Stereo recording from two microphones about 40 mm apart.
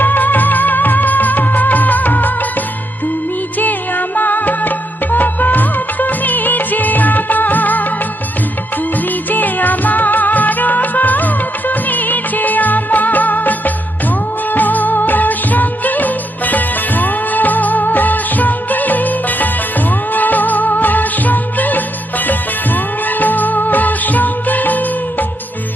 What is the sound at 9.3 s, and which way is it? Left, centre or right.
Music, left.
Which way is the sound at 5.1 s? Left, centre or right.
Left.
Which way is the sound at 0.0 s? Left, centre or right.
Left.